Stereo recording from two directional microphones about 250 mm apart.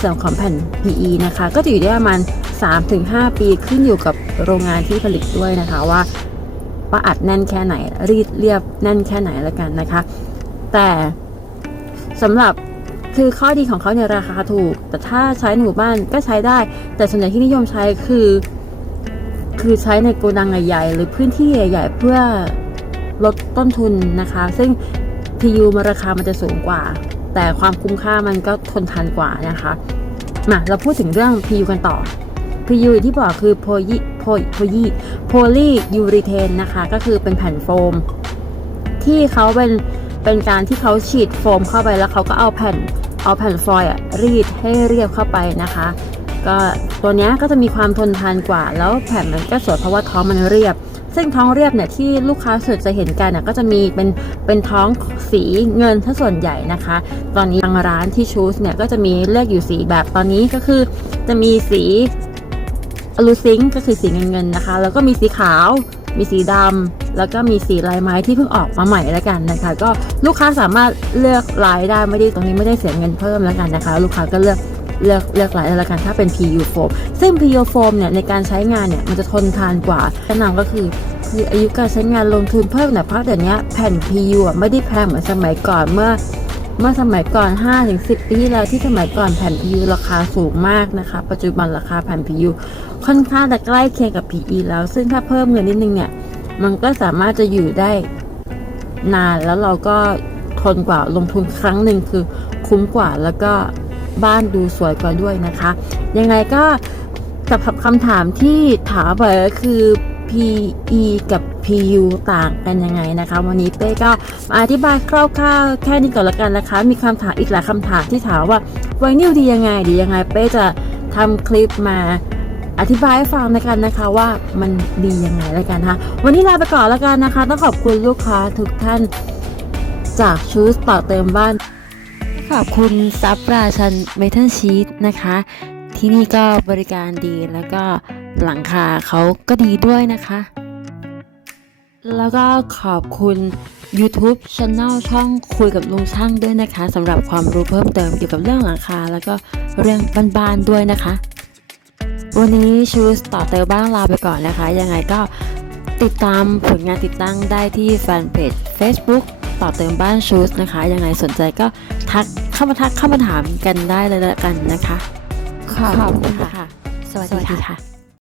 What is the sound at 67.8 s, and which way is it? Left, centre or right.
Speech, centre.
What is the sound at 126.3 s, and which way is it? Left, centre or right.
Speech, centre.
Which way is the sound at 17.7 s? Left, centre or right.
Centre.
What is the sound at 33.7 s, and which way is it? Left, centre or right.
Speech, centre.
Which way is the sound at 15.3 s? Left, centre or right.
Centre.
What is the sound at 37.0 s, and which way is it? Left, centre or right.
Speech, centre.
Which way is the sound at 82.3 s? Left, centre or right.
Centre.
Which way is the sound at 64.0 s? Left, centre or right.
Centre.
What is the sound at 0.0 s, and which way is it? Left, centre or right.
Speech, centre.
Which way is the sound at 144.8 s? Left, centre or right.
Right.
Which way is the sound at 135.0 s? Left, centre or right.
Right.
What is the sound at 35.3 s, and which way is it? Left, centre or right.
Speech, left.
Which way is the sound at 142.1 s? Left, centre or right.
Right.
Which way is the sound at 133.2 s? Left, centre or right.
Right.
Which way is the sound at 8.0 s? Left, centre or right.
Centre.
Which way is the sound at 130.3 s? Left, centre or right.
Centre.